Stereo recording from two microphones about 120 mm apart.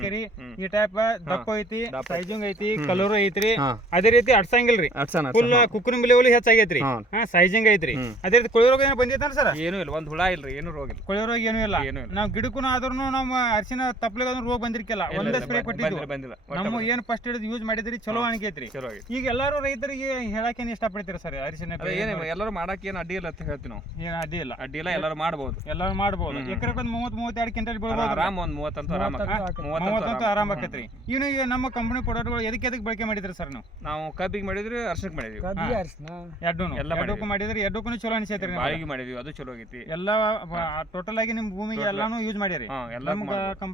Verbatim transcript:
ಹಾಕಿರಿ ಈ ಟೈಪ್ ದಪ್ಪ ಐತಿ, ಸೈಜಿಂಗ್ ಐತಿ, ಕಲರ್ ಐತ್ರಿ. ಅದೇ ರೀತಿ ಅಡ್ಸಂಗಿಲ್ರಿ, ಫುಲ್ ಕುಕ್ಕುನ ಲೆವೆಲ್ ಹೆಚ್ಚಾಗೈತ್ರಿ, ಸೈಜಿಂಗ್ ಐತ್ರಿ. ಅದೇ ರೀತಿ ಕೊಳಿ ರೋಗ ಏನೋ ಬಂದೈತಲ್ಲ ಸರ್? ಏನು ಇಲ್ಲ, ಒಂದ್ ಹುಳ ಇಲ್ರಿ, ಏನು ರೋಗ ಇಲ್ಲ, ಕೊಳಿ ರೋಗ ಏನು ಇಲ್ಲ. ನಾವ್ ಗಿಡಕ್ಕೂ ಆದ್ರೂ ನಮ್ಮ ಅರಿಶಿನ ತಪ್ಪಲಿಗೆ ರೋಗ ಬಂದಿರ್ಕಿಲ್ಲ, ಒಂದೇ ಸ್ಪ್ರೇ ಕೊಟ್ಟಿದ್ವಿ. ನಮ್ಮ ಏನ್ ಫಸ್ಟ್ ಹಿಡಿದು ಯೂಸ್ ಮಾಡಿದ್ರಿ ಚಲೋ ಅನ್ಕೈತ್ರಿ. ಈಗ ಎಲ್ಲಾರು ರೈತರಿಗೆ ಹೇಳಕ್ ಏನ್ ಇಷ್ಟಪಡ್ತೀರ ಸರ್? ಅರಿಶಿನ ಎಲ್ಲರೂ ಮಾಡಕ್ ಏನ್ ಅಡ್ಡಿ ಇಲ್ಲ ಅಂತ ಹೇಳ್ತೀವಿ ನಾವು. ಏನ್ ಅಡ್ಡಿ ಇಲ್ಲ, ಅಡ್ಡಿ ಇಲ್ಲ, ಎಲ್ಲರೂ ಮಾಡ್ಬೋದು, ಎಲ್ಲರೂ ಮಾಡ್ಬೋದು. ಎಕರೆಕ್ ಒಂದ್ ಮೂವತ್ ಮೂವತ್ತೆರಡು ಕ್ವಿಂಟಲ್ ಬೆಳ್ಬೋದು, ಆರಾಮ್ ಒಂದ್ ಮೂವತ್ತಂತೂ ಆರಾಮ್ ಮೂವತ್ತಂತೂ ಆರಾಮ್ ಆಕೈತ್ರಿ. ಇನ್ನು ಈಗ ನಮ್ಮ ಕಂಪನಿ ಪ್ರಾಡಕ್ಟ್ಗಳು ಎದಕ್ಕೆ ಎದಕ್ಕೆ ಬಳಕೆ ಮಾಡಿದ್ರಿ ಸರ್? ನಾವು ನಾವು ಕಬ್ಬಿಗೆ ಮಾಡಿದ್ರಿ, ಅರ್ಶನಕ್ಕೆ ಮಾಡಿದ್ವಿ, ಎರಡು ಎರಡಕ್ಕೂ ಮಾಡಿದ್ರಿ. ಎರಡಕ್ಕೂ ಚಲೋ ಅನಿಸೈತ್ರಿ, ಬಾಯಿಗೆ ಮಾಡಿದ್ವಿ, ಅದು ಚಲೋ ಆಗೈತಿ. ಎಲ್ಲ ಟೋಟಲ್ ಆಗಿ ನಿಮ್ ಭೂಮಿಗೆ ಎಲ್ಲಾನು ಯೂಸ್ ಮಾಡಿರಿ. ಎಲ್ಲ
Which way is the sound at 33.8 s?
Centre (ahead or behind).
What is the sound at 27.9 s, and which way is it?
Speech, centre (ahead or behind).